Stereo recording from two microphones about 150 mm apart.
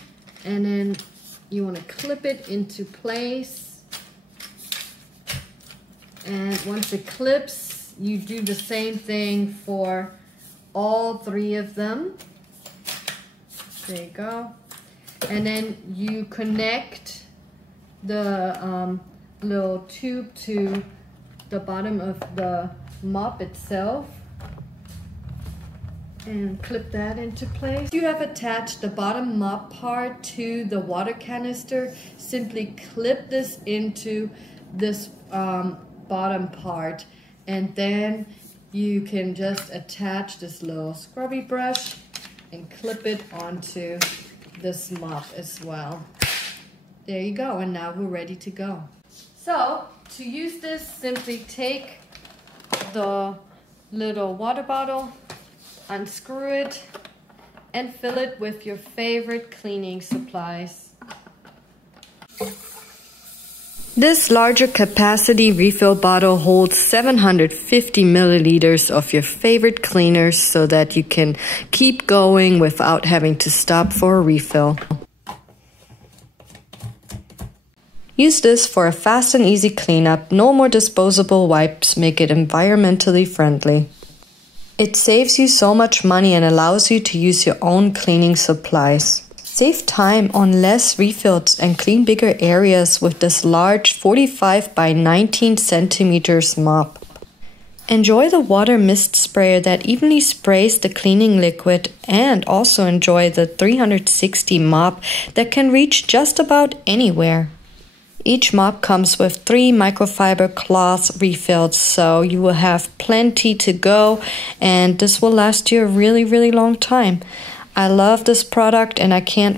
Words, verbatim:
And then you want to clip it into place. And once it clips, you do the same thing for all three of them. There you go. And then you connect the um, little tube to the bottom of the mop itself and clip that into place. If you have attached the bottom mop part to the water canister, simply clip this into this um, bottom part, and then you can just attach this little scrubby brush and clip it onto this mop as well. There you go, and now we're ready to go. So to use this, simply take the little water bottle, unscrew it, and fill it with your favorite cleaning supplies. This larger capacity refill bottle holds seven hundred fifty milliliters of your favorite cleaners so that you can keep going without having to stop for a refill. Use this for a fast and easy cleanup. No more disposable wipes, make it environmentally friendly. It saves you so much money and allows you to use your own cleaning supplies. Save time on less refills and clean bigger areas with this large forty-five by nineteen centimeters mop. Enjoy the water mist sprayer that evenly sprays the cleaning liquid, and also enjoy the three hundred sixty mop that can reach just about anywhere. Each mop comes with three microfiber cloth refills, so you will have plenty to go, and this will last you a really, really long time. I love this product and I can't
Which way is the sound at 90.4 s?
Centre (ahead or behind).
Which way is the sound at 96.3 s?
20° left (ahead or behind).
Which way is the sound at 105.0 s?
45° right (ahead or behind).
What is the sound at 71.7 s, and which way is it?
A woman's voice, 15° left (ahead or behind).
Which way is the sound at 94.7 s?
5° left (ahead or behind).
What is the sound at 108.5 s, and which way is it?
A woman's voice, 15° left (ahead or behind).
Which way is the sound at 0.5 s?
Centre (ahead or behind).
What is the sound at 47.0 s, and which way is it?
A woman's voice, centre (ahead or behind).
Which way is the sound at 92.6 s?
5° left (ahead or behind).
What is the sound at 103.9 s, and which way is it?
A woman's voice, 40° right (ahead or behind).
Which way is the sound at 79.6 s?
15° left (ahead or behind).